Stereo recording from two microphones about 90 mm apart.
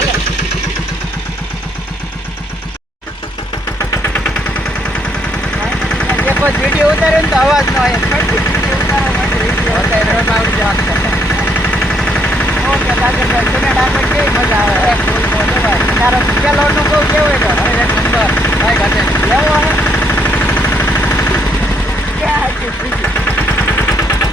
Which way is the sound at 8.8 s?
25° left (ahead or behind).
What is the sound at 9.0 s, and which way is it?
Vehicle, 10° left (ahead or behind).